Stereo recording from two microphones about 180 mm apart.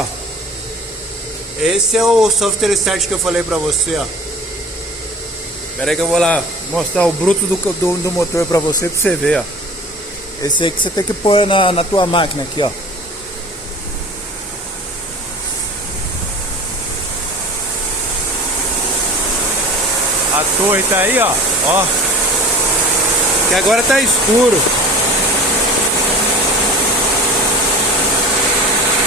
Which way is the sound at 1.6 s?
Centre (ahead or behind).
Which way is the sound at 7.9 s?
15° left (ahead or behind).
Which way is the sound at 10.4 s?
25° left (ahead or behind).